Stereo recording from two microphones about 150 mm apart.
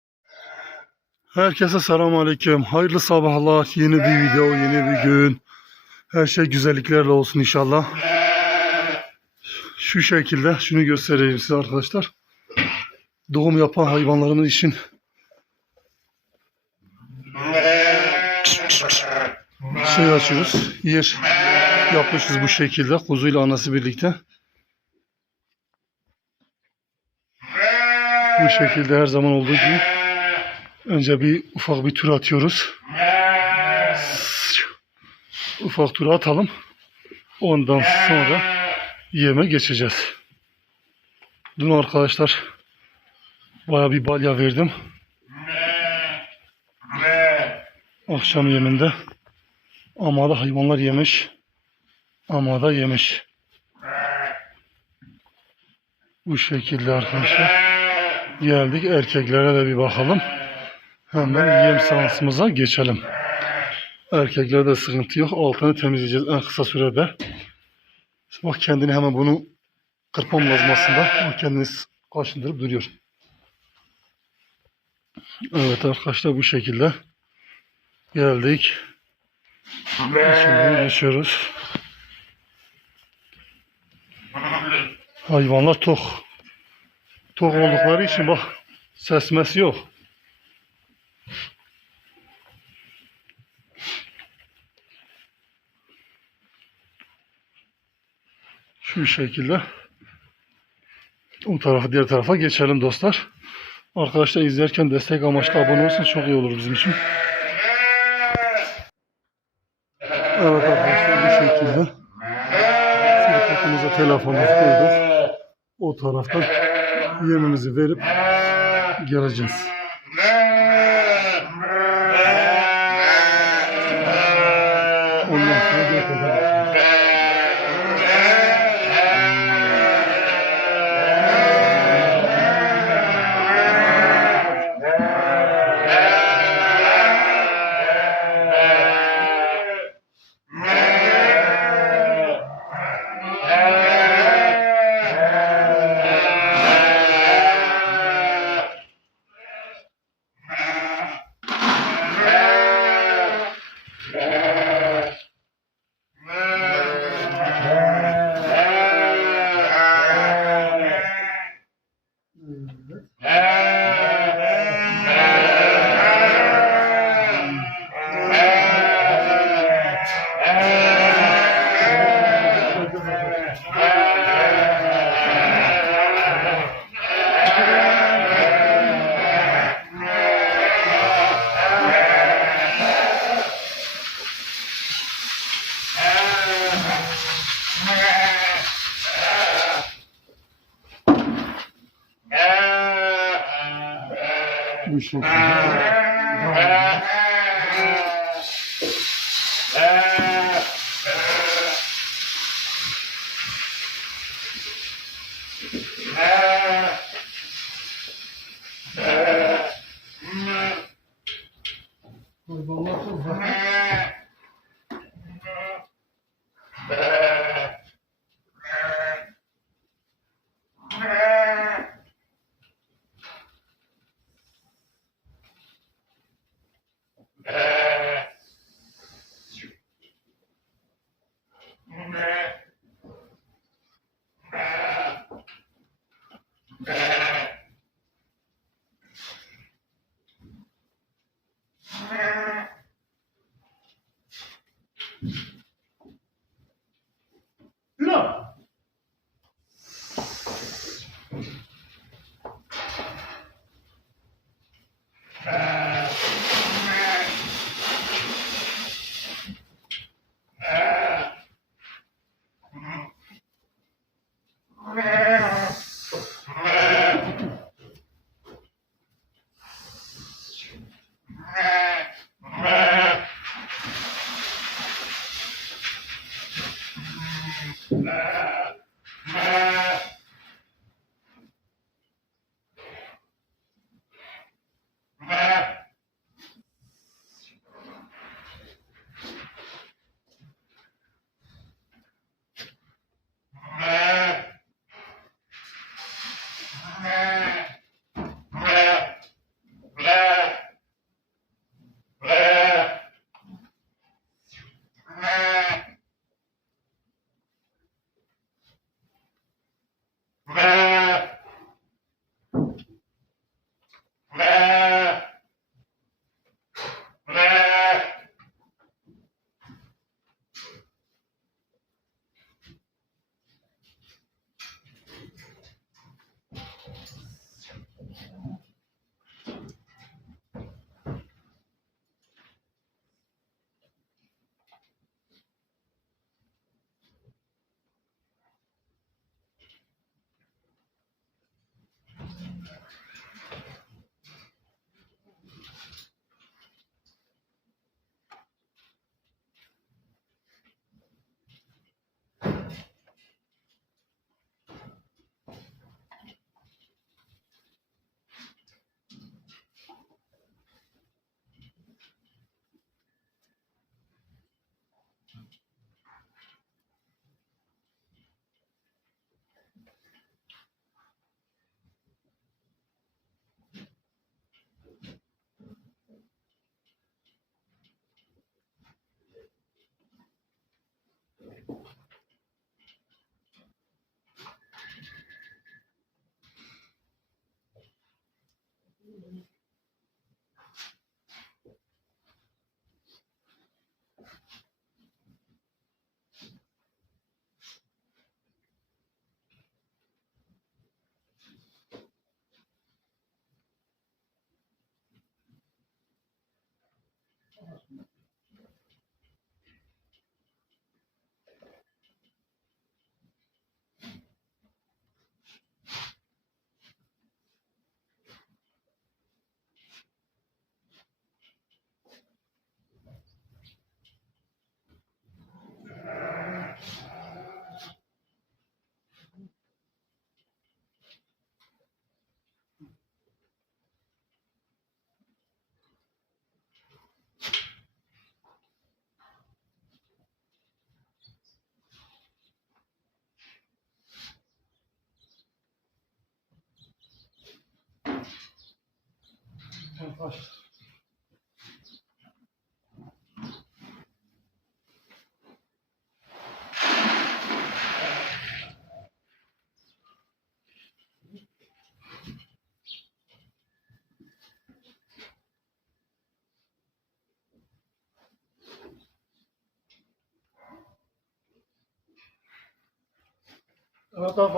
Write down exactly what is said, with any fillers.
Herkese selamünaleyküm. Hayırlı sabahlar. Yeni bir video, yeni bir gün. Her şey güzelliklerle olsun inşallah. Şu şekilde şunu göstereyim size arkadaşlar. Doğum yapan hayvanlarımız için şey açıyoruz. Yer yapmışız bu şekilde. Kuzuyla anası birlikte. Bu şekilde her zaman olduğu gibi. Önce bir ufak bir tur atıyoruz. Ufak tur atalım. Ondan sonra yeme geçeceğiz. Dün arkadaşlar bayağı bir balya verdim. Akşam yeminde. Ama da hayvanlar yemiş. Ama da yemiş. Bu şekilde arkadaşlar. Geldik erkeklere de bir bakalım. Hemen yem seansımıza geçelim. Erkeklerde sıkıntı yok. Altını temizleyeceğiz en kısa sürede. Bak kendini hemen bunu kırpmam lazım aslında. Kendini kaşındırıp duruyor. Evet arkadaşlar bu şekilde. Geldik. Şimdi geçiyoruz. Hayvanlar tok. Tok oldukları için bak sesmesi yok. Şu şekilde o tarafa diğer tarafa geçelim dostlar. Arkadaşlar izlerken destek amaçlı abone olursanız çok iyi olur bizim için. Evet arkadaşlar bu şekilde tripodumuza telefonumuzu koyduk. O taraftan yemimizi verip geleceğiz. Ondan sonra bir kadar. Bu şekilde. Hayvanlar çok zaten. Là. Euh. Fast. Wat dan?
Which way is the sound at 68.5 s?
25° right (ahead or behind).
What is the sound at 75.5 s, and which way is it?
Speech, 10° right (ahead or behind).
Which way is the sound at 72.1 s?
40° right (ahead or behind).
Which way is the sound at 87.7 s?
25° right (ahead or behind).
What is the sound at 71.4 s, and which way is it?
Speech, 20° right (ahead or behind).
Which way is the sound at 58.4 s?
30° right (ahead or behind).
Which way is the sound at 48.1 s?
45° right (ahead or behind).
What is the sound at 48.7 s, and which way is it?
Speech, 30° right (ahead or behind).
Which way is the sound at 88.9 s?
40° right (ahead or behind).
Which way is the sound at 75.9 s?
30° right (ahead or behind).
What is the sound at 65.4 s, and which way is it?
A man's voice, centre (ahead or behind).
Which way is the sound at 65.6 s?
15° right (ahead or behind).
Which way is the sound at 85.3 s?
40° right (ahead or behind).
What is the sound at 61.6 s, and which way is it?
Speech, 40° right (ahead or behind).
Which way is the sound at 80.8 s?
50° right (ahead or behind).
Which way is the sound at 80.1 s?
50° left (ahead or behind).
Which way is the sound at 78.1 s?
35° right (ahead or behind).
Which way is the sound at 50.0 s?
40° right (ahead or behind).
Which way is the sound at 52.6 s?
35° right (ahead or behind).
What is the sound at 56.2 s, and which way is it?
Speech, 40° right (ahead or behind).